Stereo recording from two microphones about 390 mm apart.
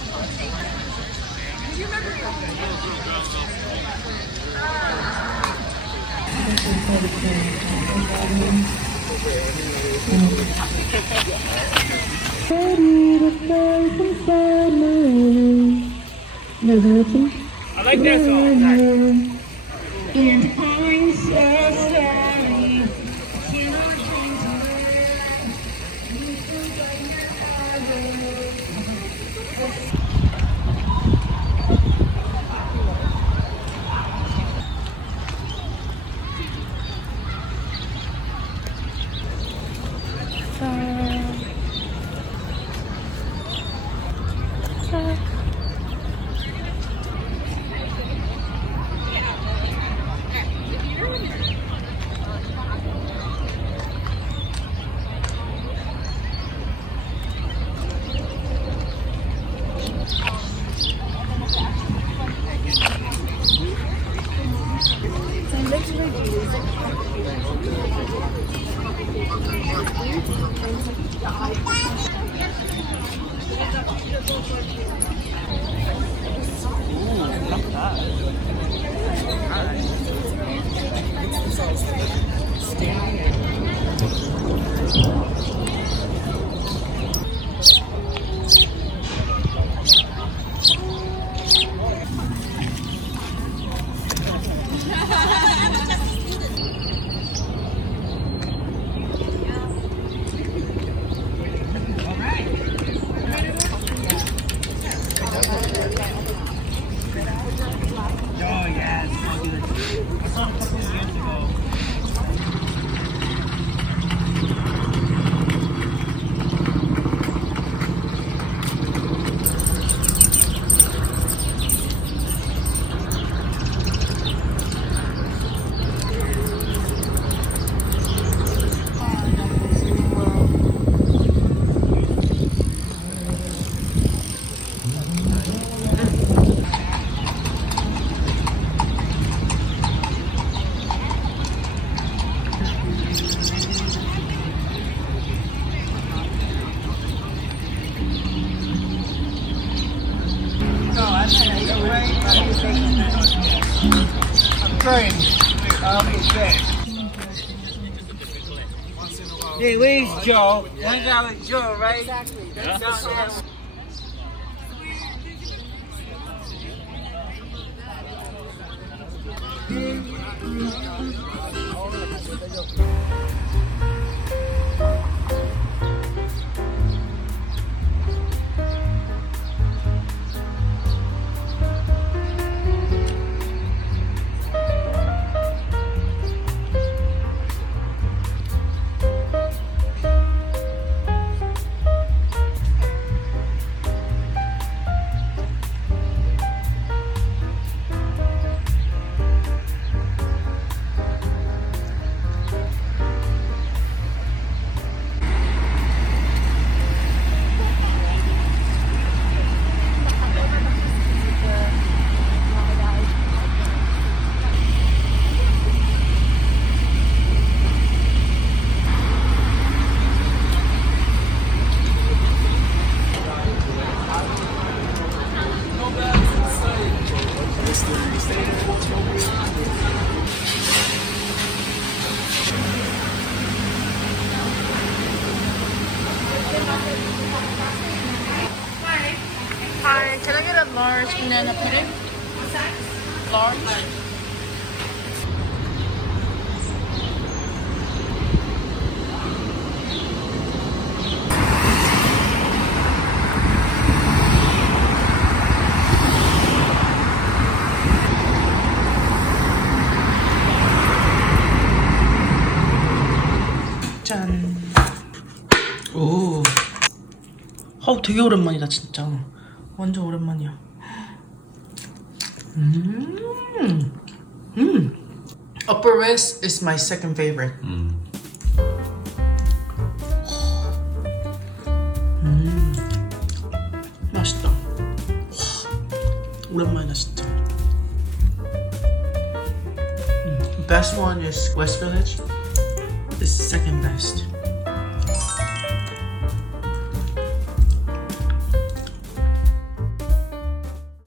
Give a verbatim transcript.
I like that song. And I'm so sorry. Hey, where's Joe? Hang out with Joe, right? Exactly. That's yeah. Hi, can I get a large banana pudding? Large? 짠. 오. 어우, 되게 오랜만이다, 진짜. 완전 오랜만이야. 음. 음. Upper West is my second favorite. 음. 음. 맛있다. 와, 오랜만이다, 진짜. 음. Best one is West Village. This is second best.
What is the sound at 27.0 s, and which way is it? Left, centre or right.
Music, left.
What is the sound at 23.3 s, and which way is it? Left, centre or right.
Vehicle, left.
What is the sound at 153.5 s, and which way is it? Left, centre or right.
Bird, centre.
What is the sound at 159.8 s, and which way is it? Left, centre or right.
A man's voice, centre.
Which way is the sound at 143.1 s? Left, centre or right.
Centre.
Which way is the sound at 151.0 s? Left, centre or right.
Centre.